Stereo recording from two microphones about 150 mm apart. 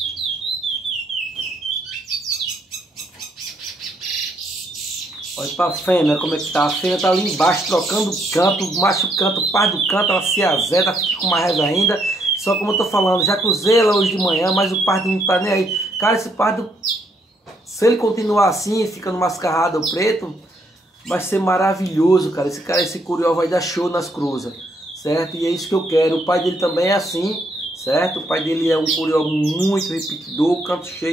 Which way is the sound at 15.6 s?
20° left (ahead or behind).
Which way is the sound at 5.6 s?
15° left (ahead or behind).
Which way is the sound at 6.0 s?
Centre (ahead or behind).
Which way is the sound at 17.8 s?
20° left (ahead or behind).